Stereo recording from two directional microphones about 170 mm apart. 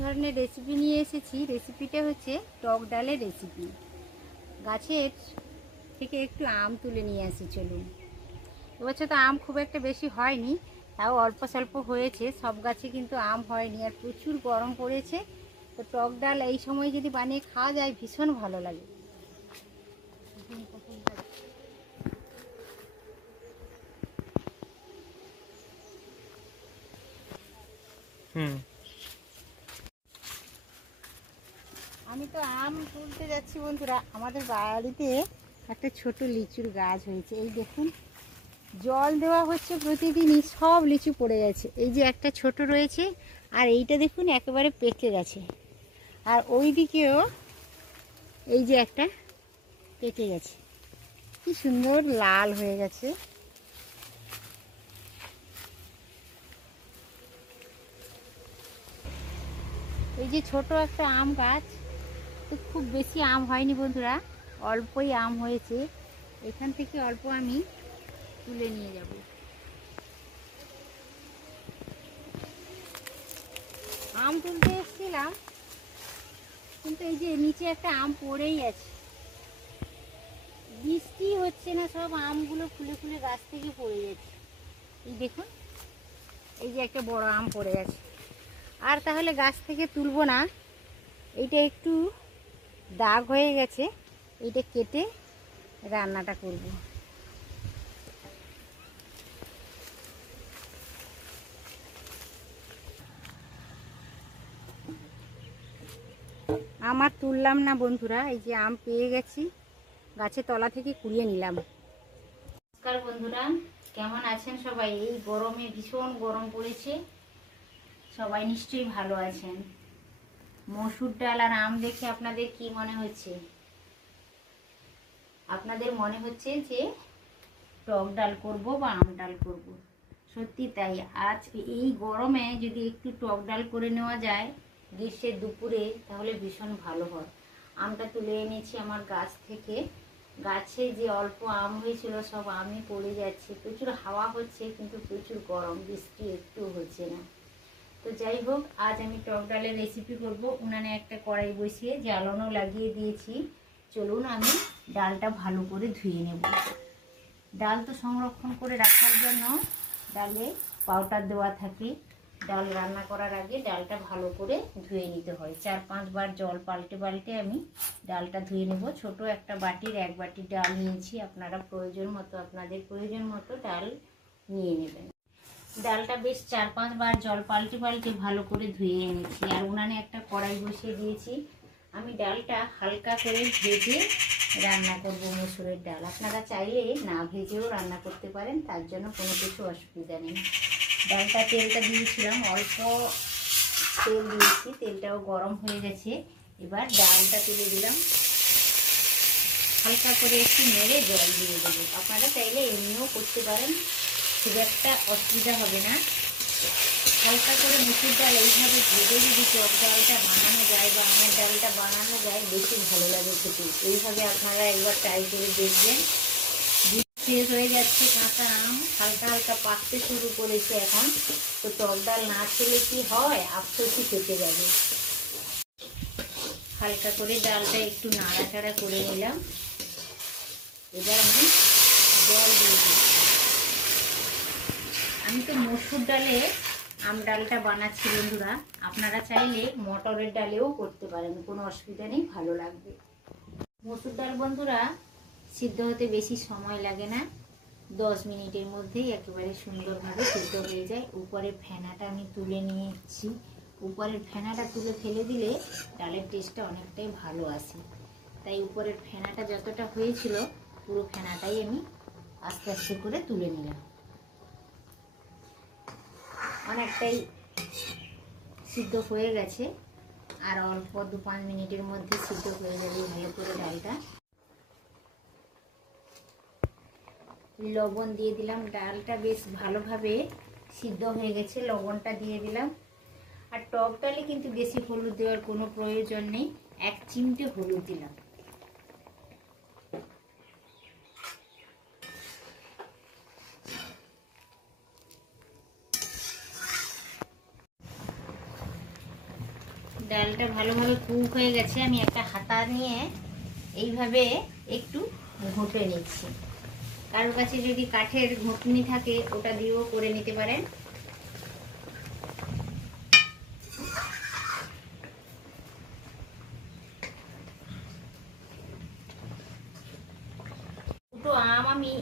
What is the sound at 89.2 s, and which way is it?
Speech, 15° left (ahead or behind).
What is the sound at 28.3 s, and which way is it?
Speech, 5° left (ahead or behind).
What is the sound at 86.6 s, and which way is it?
Speech, 15° right (ahead or behind).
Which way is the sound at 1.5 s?
5° right (ahead or behind).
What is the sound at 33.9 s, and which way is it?
Speech, 10° right (ahead or behind).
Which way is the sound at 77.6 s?
15° right (ahead or behind).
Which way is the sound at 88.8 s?
5° right (ahead or behind).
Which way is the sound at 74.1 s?
35° right (ahead or behind).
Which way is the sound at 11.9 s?
10° right (ahead or behind).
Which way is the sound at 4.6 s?
25° right (ahead or behind).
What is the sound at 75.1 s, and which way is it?
Speech, 5° right (ahead or behind).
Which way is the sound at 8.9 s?
5° right (ahead or behind).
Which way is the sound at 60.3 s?
Centre (ahead or behind).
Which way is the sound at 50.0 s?
35° left (ahead or behind).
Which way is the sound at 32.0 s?
35° right (ahead or behind).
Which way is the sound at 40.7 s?
40° left (ahead or behind).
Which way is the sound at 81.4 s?
25° right (ahead or behind).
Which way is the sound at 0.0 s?
35° right (ahead or behind).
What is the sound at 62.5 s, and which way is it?
A woman's voice, 25° left (ahead or behind).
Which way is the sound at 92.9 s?
10° left (ahead or behind).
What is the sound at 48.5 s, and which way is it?
Speech, 60° left (ahead or behind).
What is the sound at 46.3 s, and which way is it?
A woman's voice, 30° left (ahead or behind).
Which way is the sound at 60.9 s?
35° left (ahead or behind).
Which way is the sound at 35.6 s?
60° left (ahead or behind).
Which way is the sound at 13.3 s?
25° right (ahead or behind).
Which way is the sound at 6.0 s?
45° right (ahead or behind).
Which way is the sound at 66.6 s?
60° left (ahead or behind).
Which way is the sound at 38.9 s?
5° right (ahead or behind).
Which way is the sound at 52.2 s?
Centre (ahead or behind).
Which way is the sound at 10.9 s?
25° right (ahead or behind).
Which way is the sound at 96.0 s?
20° right (ahead or behind).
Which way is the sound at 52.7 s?
15° right (ahead or behind).